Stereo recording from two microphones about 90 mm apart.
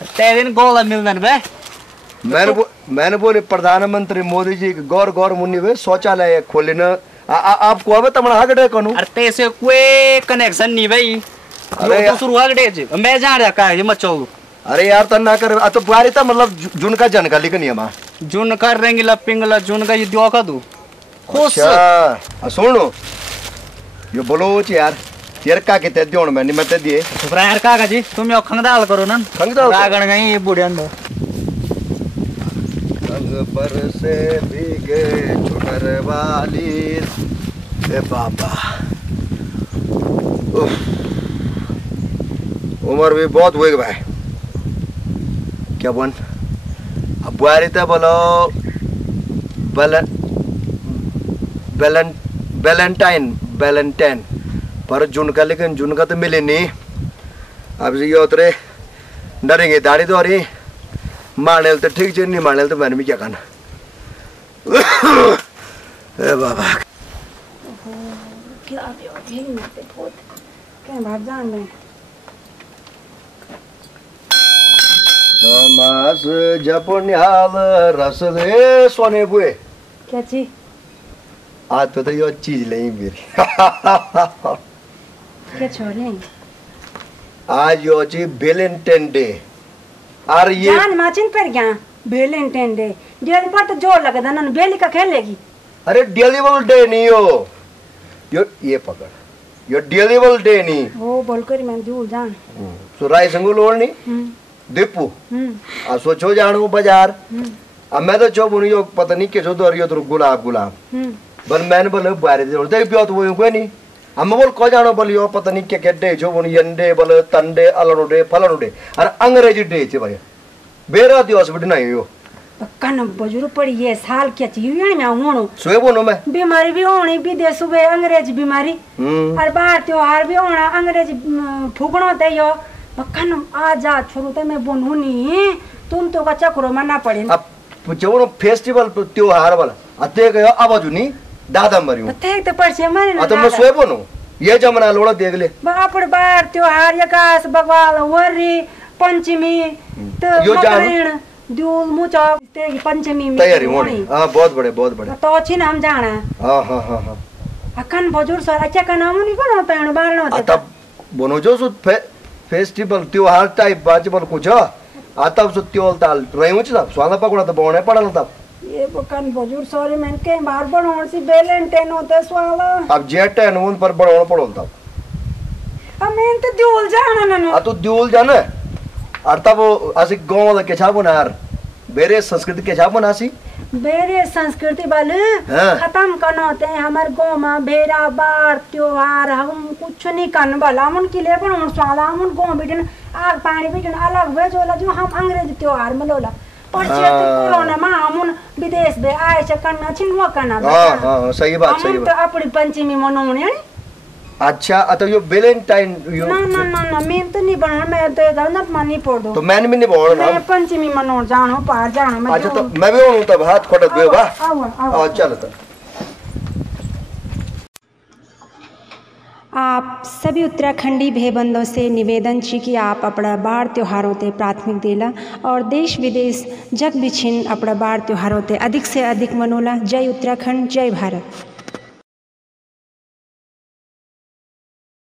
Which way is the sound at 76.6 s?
10° left (ahead or behind).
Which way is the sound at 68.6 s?
15° right (ahead or behind).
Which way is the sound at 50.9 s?
5° left (ahead or behind).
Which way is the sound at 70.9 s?
15° right (ahead or behind).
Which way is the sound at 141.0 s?
5° right (ahead or behind).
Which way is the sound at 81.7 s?
Centre (ahead or behind).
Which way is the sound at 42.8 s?
Centre (ahead or behind).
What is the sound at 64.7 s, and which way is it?
Throat clearing, centre (ahead or behind).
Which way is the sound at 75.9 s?
15° left (ahead or behind).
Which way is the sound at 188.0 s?
15° right (ahead or behind).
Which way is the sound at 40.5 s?
Centre (ahead or behind).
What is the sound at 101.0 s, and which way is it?
A woman's voice, 10° right (ahead or behind).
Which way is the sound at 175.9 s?
15° right (ahead or behind).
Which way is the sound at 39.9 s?
20° left (ahead or behind).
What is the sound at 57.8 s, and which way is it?
A man's voice, centre (ahead or behind).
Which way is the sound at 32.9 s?
5° right (ahead or behind).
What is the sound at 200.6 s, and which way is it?
A man's voice, centre (ahead or behind).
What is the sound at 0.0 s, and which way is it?
A man's voice, 10° right (ahead or behind).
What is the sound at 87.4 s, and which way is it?
A man's voice, centre (ahead or behind).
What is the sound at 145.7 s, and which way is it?
A man's voice, 15° right (ahead or behind).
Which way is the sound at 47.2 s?
Centre (ahead or behind).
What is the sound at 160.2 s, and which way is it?
Speech, centre (ahead or behind).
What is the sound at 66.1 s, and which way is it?
Speech, 5° right (ahead or behind).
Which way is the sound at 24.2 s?
Centre (ahead or behind).